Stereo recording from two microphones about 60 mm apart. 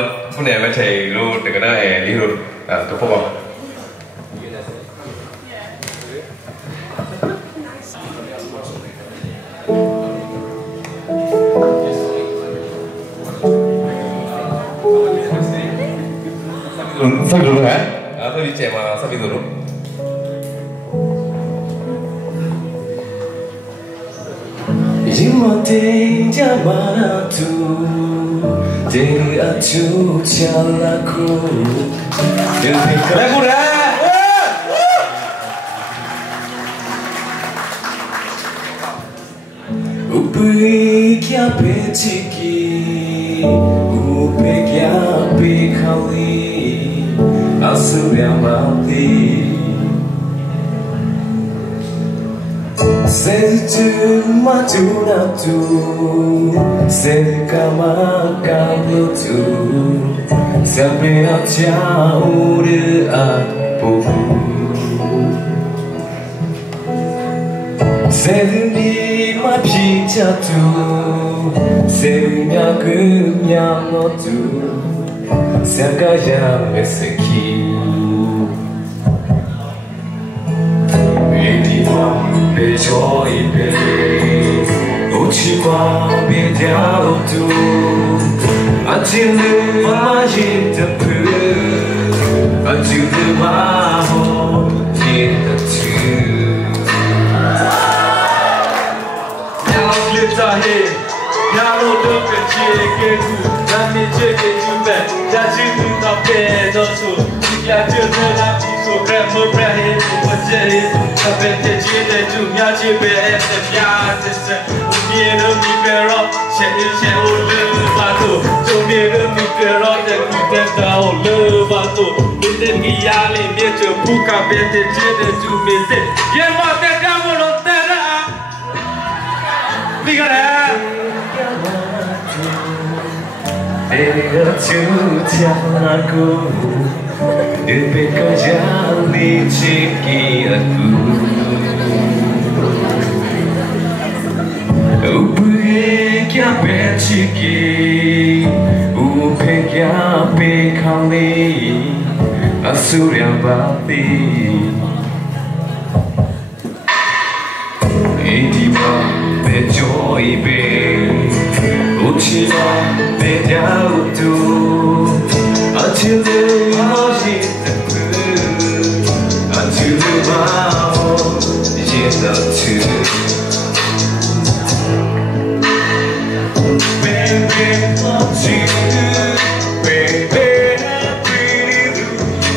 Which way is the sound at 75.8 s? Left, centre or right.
Left.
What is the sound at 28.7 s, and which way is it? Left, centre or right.
Music, left.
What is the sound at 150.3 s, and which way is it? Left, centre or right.
Music, right.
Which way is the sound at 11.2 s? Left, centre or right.
Centre.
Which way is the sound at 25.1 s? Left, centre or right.
Left.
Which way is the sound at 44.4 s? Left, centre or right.
Left.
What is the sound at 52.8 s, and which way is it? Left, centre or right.
Music, left.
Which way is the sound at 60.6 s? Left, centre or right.
Left.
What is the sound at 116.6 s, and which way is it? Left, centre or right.
Music, centre.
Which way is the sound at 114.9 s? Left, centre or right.
Left.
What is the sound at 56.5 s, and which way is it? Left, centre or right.
Music, left.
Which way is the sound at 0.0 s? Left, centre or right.
Left.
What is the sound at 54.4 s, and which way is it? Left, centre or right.
Speech, left.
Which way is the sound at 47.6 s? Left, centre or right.
Left.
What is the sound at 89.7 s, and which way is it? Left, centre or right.
Music, centre.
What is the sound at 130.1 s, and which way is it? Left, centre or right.
Music, right.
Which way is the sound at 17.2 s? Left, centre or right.
Left.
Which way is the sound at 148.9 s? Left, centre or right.
Centre.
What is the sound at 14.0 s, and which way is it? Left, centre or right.
Music, left.